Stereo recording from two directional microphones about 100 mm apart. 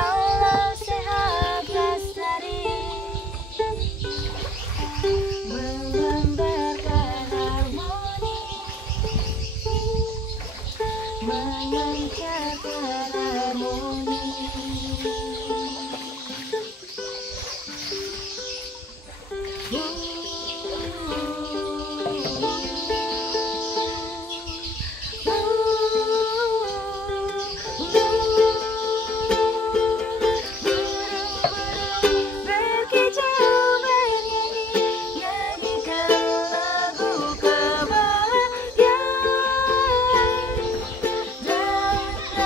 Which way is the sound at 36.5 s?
30° left (ahead or behind).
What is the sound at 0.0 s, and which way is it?
Female singing, 15° right (ahead or behind).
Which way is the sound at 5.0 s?
15° left (ahead or behind).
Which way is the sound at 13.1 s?
15° left (ahead or behind).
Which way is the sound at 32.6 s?
20° left (ahead or behind).